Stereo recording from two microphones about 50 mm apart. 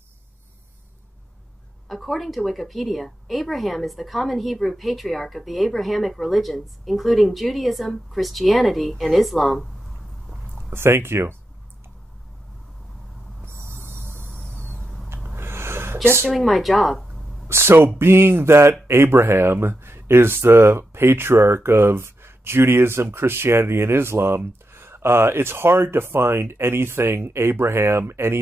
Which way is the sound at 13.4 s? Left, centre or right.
Right.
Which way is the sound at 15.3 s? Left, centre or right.
Right.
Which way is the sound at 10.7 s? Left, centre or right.
Right.